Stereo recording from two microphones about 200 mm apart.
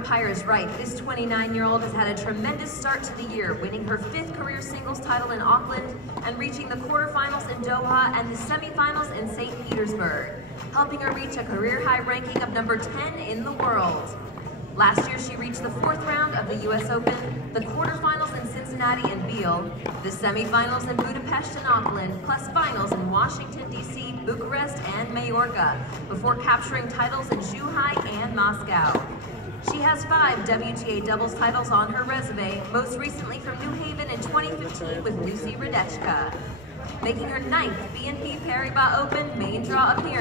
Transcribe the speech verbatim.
Pyra's right. This twenty-nine-year-old has had a tremendous start to the year, winning her fifth career singles title in Auckland and reaching the quarterfinals in Doha and the semifinals in Saint Petersburg, helping her reach a career-high ranking of number ten in the world. Last year, she reached the fourth round of the U S Open, the quarterfinals in Cincinnati and Biel, the semifinals in Budapest and Auckland, plus finals in Washington, D C, Bucharest, and Majorca, before capturing titles in Zhuhai and Moscow. She has five W T A doubles titles on her resume, most recently from New Haven in twenty fifteen with Lucy Radechka, making her ninth B N P Paribas Open main draw appearance.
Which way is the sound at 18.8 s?
60° left (ahead or behind).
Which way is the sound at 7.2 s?
65° left (ahead or behind).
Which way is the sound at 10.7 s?
65° left (ahead or behind).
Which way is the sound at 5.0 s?
60° left (ahead or behind).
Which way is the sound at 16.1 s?
65° left (ahead or behind).